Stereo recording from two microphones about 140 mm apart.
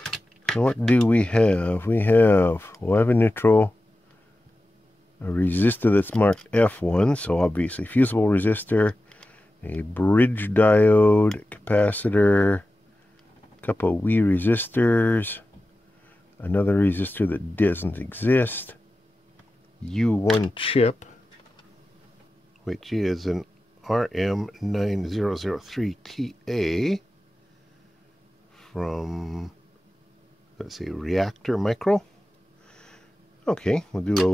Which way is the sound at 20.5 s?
40° left (ahead or behind).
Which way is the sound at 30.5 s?
Centre (ahead or behind).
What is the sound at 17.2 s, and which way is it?
Speech, 15° left (ahead or behind).